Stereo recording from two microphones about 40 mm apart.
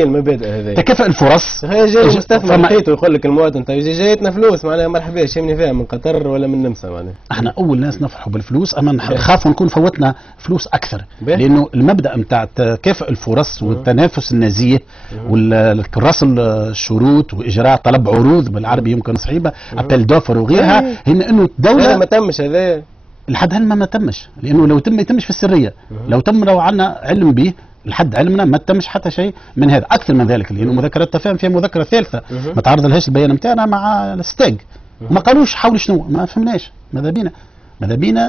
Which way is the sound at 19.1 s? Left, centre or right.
Centre.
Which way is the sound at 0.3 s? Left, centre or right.
Left.